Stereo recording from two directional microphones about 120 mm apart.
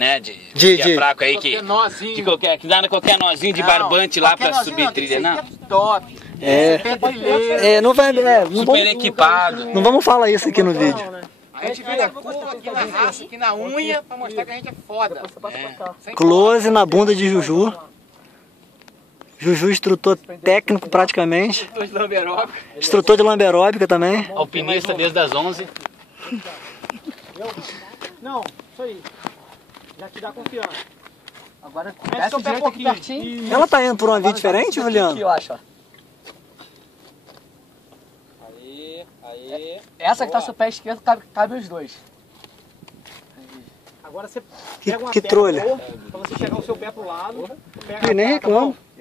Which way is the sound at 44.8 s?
25° left (ahead or behind).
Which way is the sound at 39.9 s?
5° right (ahead or behind).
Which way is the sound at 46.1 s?
Centre (ahead or behind).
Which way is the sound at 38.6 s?
35° left (ahead or behind).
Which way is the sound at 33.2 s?
20° left (ahead or behind).